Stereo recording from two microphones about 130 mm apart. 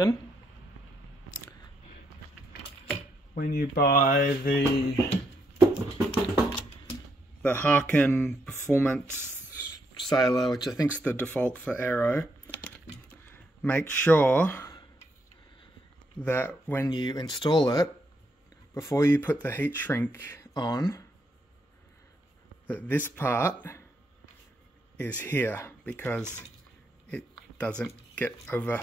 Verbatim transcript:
When you buy the the Harken Performance Sailor, which I think is the default for Aero, make sure that when you install it, before you put the heat shrink on, that this part is here, because it doesn't get over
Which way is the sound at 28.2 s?
10° left (ahead or behind).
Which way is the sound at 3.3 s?
90° left.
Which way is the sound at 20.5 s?
30° left (ahead or behind).